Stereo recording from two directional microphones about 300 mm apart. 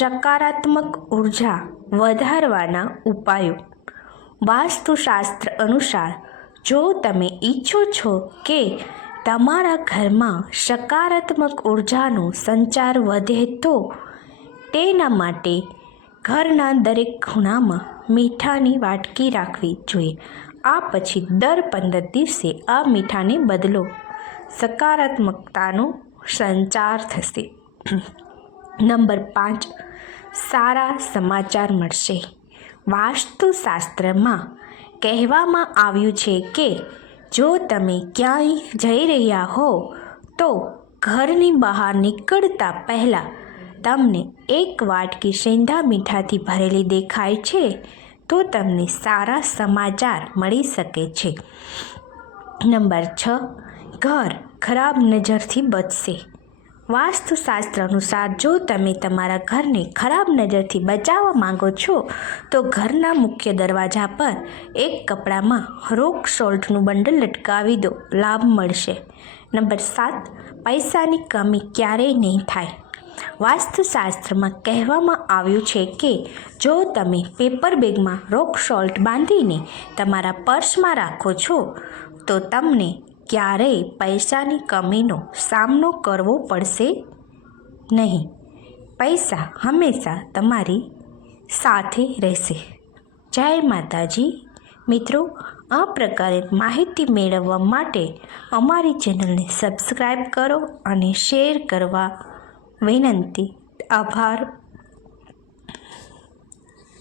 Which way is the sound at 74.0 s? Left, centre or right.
Centre.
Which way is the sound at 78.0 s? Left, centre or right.
Left.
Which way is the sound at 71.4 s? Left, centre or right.
Centre.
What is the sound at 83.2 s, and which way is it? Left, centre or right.
A woman's voice, left.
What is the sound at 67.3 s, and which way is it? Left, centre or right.
Speech, centre.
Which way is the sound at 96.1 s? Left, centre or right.
Left.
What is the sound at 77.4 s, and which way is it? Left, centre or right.
Speech, centre.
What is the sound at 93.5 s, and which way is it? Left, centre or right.
A woman's voice, left.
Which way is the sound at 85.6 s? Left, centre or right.
Left.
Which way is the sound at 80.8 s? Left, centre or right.
Left.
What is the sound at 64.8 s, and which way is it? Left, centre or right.
A woman's voice, left.